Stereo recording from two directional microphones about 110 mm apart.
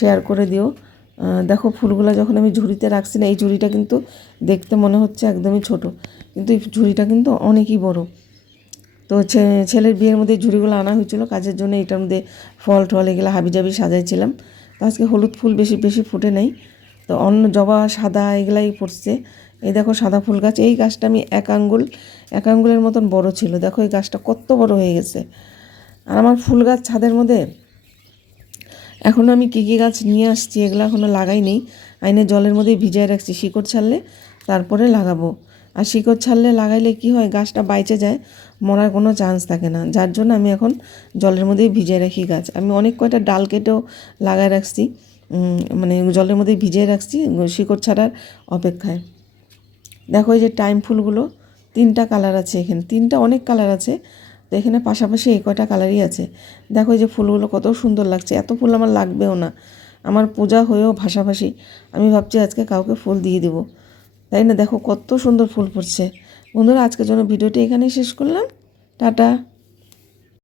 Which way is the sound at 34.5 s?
25° left (ahead or behind).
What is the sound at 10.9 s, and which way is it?
Speech, 25° left (ahead or behind).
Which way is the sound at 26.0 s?
25° left (ahead or behind).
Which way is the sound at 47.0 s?
40° left (ahead or behind).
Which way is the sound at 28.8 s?
30° left (ahead or behind).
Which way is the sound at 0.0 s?
25° left (ahead or behind).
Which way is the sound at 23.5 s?
35° left (ahead or behind).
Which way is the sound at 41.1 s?
35° left (ahead or behind).